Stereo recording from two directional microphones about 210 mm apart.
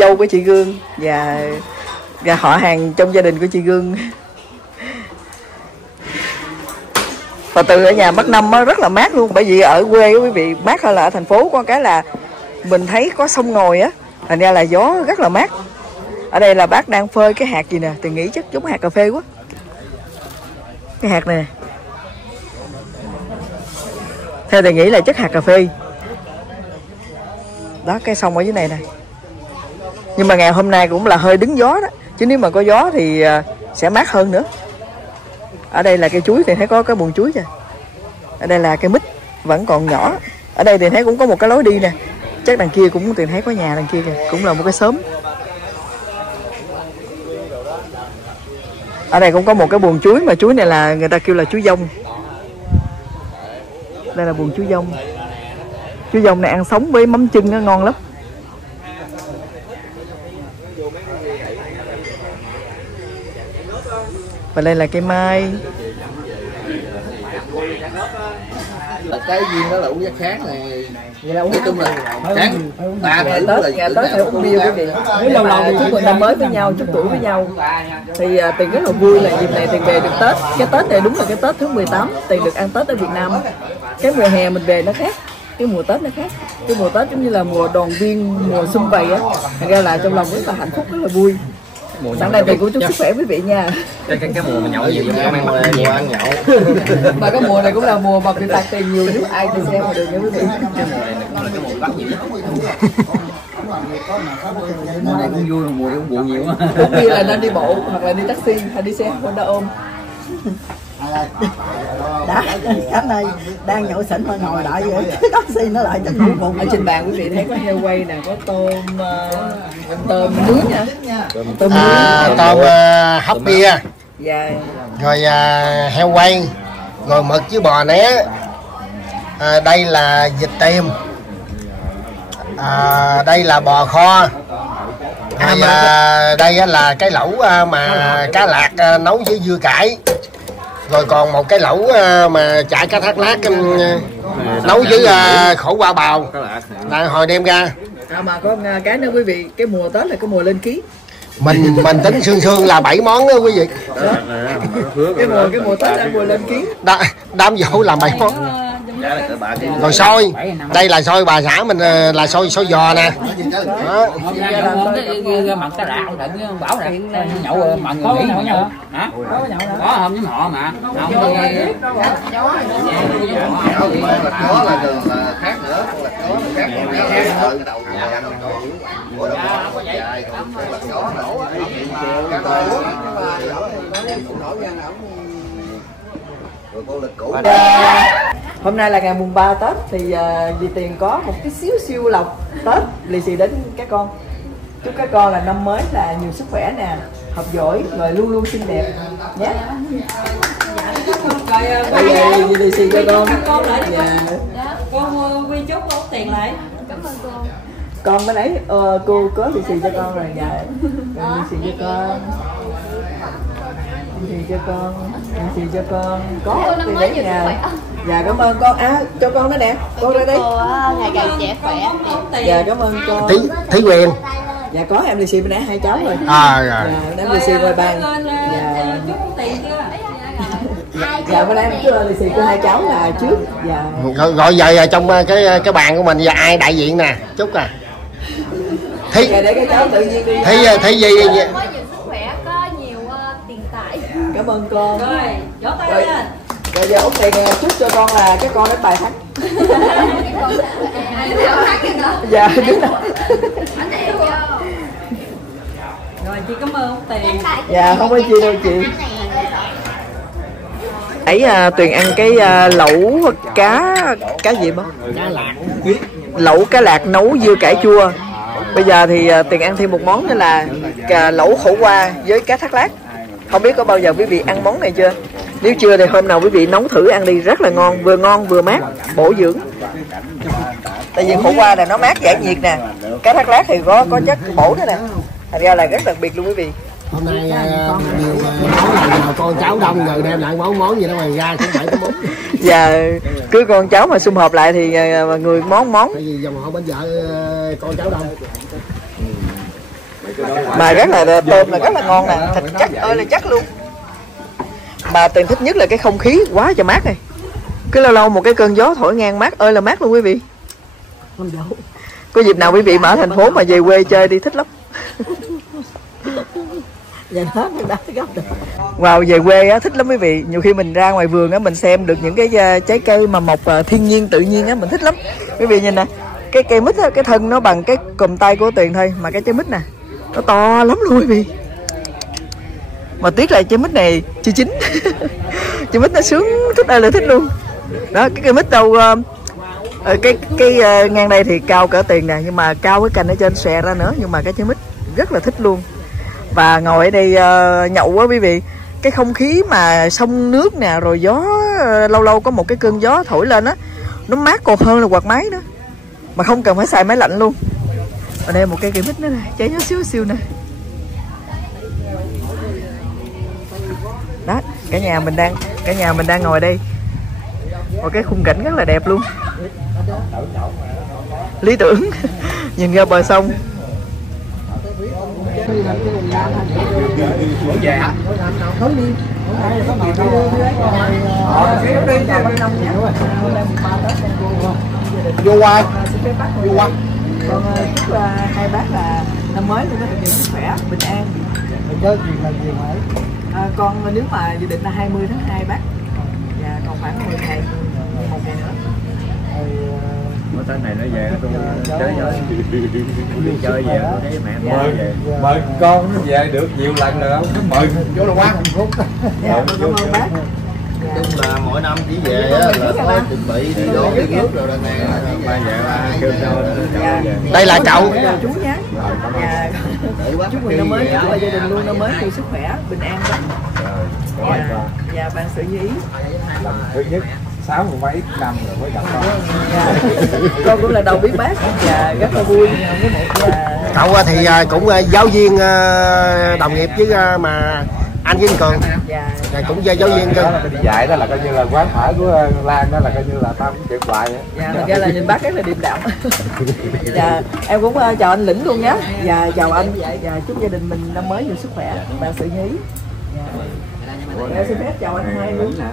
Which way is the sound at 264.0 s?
Centre (ahead or behind).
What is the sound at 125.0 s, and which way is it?
Speech, centre (ahead or behind).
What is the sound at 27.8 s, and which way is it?
Speech, 5° left (ahead or behind).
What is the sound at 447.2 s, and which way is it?
Speech, 5° left (ahead or behind).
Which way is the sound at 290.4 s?
Centre (ahead or behind).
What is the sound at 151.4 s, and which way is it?
Speech, 5° right (ahead or behind).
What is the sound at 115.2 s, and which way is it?
Speech, centre (ahead or behind).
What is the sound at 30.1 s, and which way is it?
Speech, 5° left (ahead or behind).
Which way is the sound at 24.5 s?
5° left (ahead or behind).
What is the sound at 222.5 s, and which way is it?
A woman's voice, 20° right (ahead or behind).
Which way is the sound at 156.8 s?
Centre (ahead or behind).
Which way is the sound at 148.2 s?
45° left (ahead or behind).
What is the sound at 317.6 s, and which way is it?
A woman's voice, centre (ahead or behind).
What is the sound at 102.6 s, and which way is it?
Speech, centre (ahead or behind).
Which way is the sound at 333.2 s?
5° left (ahead or behind).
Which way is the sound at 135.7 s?
Centre (ahead or behind).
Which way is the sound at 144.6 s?
Centre (ahead or behind).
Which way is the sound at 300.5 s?
5° left (ahead or behind).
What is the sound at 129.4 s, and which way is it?
Speech, 5° left (ahead or behind).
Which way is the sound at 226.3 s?
5° right (ahead or behind).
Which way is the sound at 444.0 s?
Centre (ahead or behind).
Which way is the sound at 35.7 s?
5° left (ahead or behind).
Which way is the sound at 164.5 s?
5° left (ahead or behind).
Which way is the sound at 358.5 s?
15° left (ahead or behind).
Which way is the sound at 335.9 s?
Centre (ahead or behind).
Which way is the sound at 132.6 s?
10° left (ahead or behind).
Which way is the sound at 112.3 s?
Centre (ahead or behind).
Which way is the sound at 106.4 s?
Centre (ahead or behind).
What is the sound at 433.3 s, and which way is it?
Speech, 5° left (ahead or behind).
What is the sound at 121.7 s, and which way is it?
Speech, centre (ahead or behind).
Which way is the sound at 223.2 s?
10° right (ahead or behind).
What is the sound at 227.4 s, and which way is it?
A woman's voice, 25° right (ahead or behind).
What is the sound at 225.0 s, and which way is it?
A woman's voice, 30° right (ahead or behind).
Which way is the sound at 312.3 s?
5° left (ahead or behind).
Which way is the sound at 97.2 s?
Centre (ahead or behind).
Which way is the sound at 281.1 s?
Centre (ahead or behind).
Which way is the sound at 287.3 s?
30° right (ahead or behind).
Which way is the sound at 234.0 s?
Centre (ahead or behind).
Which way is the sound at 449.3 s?
15° right (ahead or behind).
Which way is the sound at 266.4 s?
5° left (ahead or behind).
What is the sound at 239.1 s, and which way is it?
A man's voice, centre (ahead or behind).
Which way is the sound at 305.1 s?
Centre (ahead or behind).